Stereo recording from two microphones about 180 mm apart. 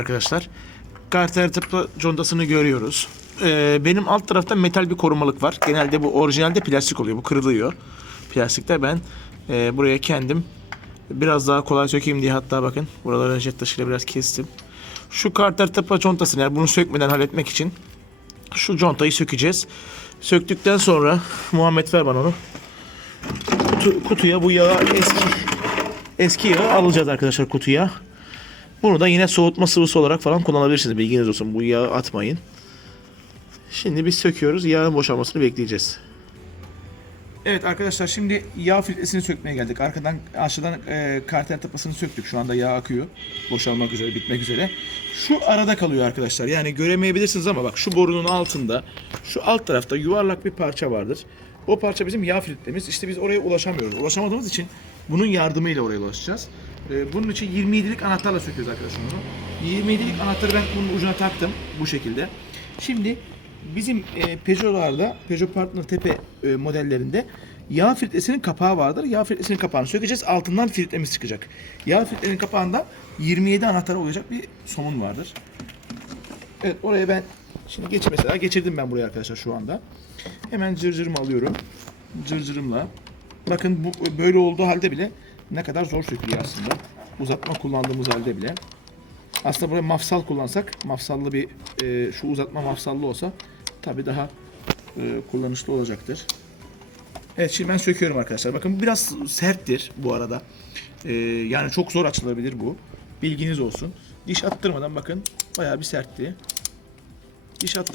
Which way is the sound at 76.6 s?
65° left (ahead or behind).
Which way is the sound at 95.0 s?
65° left (ahead or behind).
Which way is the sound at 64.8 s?
60° left (ahead or behind).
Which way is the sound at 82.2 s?
65° left (ahead or behind).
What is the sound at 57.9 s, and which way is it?
Speech, 65° left (ahead or behind).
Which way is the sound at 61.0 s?
55° left (ahead or behind).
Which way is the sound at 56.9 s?
90° left.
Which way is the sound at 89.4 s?
80° left.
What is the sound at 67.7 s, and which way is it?
Speech, 75° left (ahead or behind).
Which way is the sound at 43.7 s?
70° left (ahead or behind).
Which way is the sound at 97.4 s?
75° left (ahead or behind).